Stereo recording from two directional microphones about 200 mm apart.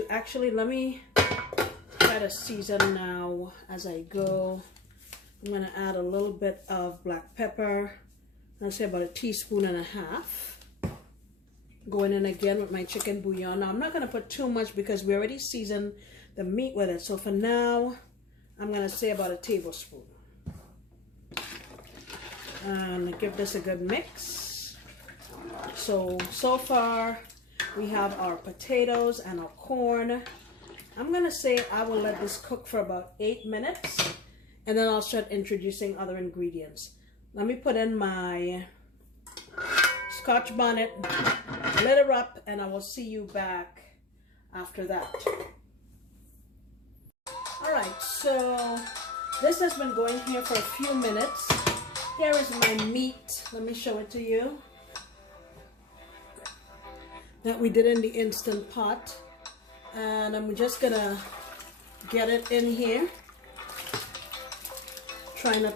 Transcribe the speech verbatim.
Actually, let me try to season now as I go. I'm going to add a little bit of black pepper. I'll say about a teaspoon and a half. Going in again with my chicken bouillon. Now, I'm not going to put too much because we already seasoned the meat with it. So for now, I'm going to say about a tablespoon. And give this a good mix. So, so far, we have our potatoes and our corn. I'm going to say I will let this cook for about eight minutes. And then I'll start introducing other ingredients. Let me put in my Scotch bonnet, lit her up, and I will see you back after that. All right, so this has been going here for a few minutes. Here is my meat. Let me show it to you. That we did in the Instant Pot. And I'm just gonna get it in here. Try not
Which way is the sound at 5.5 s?
55° left (ahead or behind).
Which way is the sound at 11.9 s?
50° left (ahead or behind).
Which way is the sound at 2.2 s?
45° left (ahead or behind).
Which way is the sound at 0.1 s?
45° left (ahead or behind).